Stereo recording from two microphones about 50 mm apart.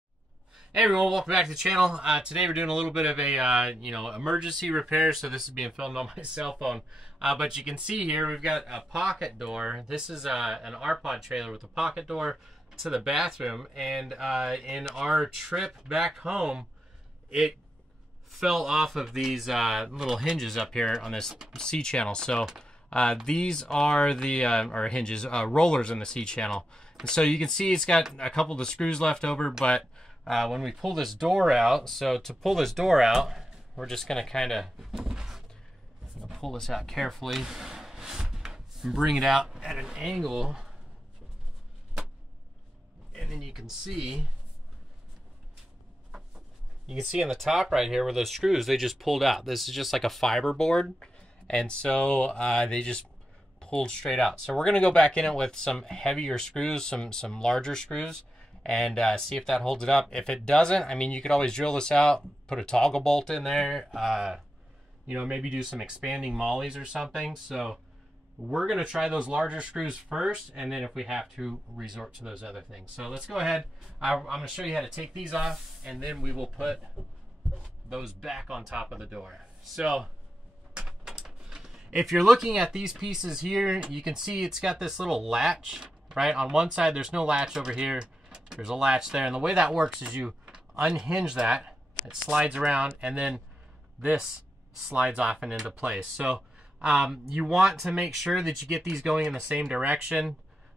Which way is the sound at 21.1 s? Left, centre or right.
Centre.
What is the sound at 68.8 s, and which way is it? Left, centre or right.
Speech, centre.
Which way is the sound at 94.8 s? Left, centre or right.
Right.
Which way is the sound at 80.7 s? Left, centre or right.
Right.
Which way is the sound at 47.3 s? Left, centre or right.
Centre.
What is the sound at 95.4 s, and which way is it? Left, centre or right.
Speech, centre.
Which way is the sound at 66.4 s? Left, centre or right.
Centre.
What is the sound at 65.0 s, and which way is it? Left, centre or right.
Speech, right.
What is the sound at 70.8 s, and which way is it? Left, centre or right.
Speech, centre.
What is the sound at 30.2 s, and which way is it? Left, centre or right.
Speech, centre.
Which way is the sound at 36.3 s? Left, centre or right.
Centre.